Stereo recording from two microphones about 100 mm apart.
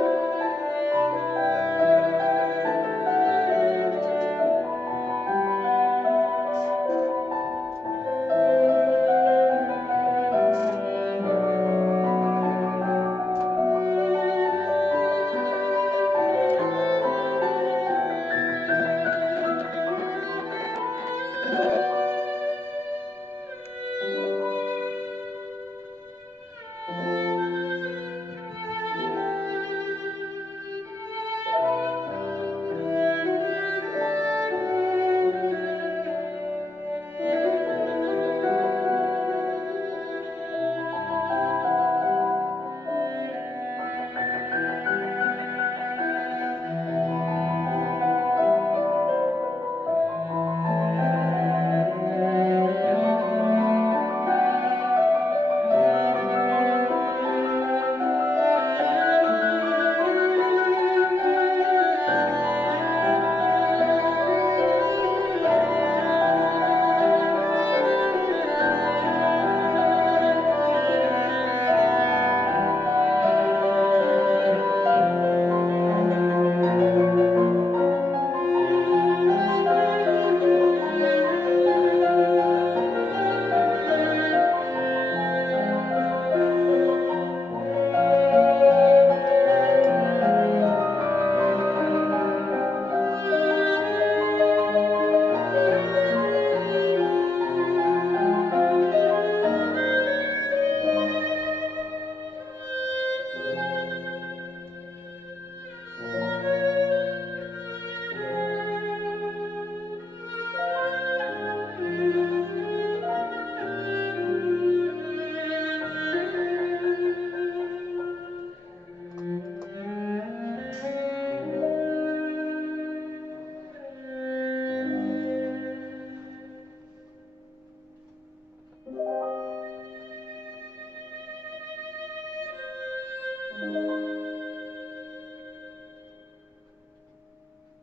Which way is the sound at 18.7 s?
25° right (ahead or behind).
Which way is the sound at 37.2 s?
25° right (ahead or behind).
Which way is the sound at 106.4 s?
30° right (ahead or behind).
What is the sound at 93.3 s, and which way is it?
Music, 20° right (ahead or behind).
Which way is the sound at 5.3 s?
25° right (ahead or behind).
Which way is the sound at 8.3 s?
25° right (ahead or behind).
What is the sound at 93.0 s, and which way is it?
Violin, 35° right (ahead or behind).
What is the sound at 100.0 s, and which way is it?
Music, 30° right (ahead or behind).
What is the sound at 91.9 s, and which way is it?
Music, 30° right (ahead or behind).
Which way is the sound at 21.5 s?
25° right (ahead or behind).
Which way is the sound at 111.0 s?
25° right (ahead or behind).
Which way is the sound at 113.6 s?
25° right (ahead or behind).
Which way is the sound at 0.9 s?
30° right (ahead or behind).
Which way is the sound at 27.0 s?
30° right (ahead or behind).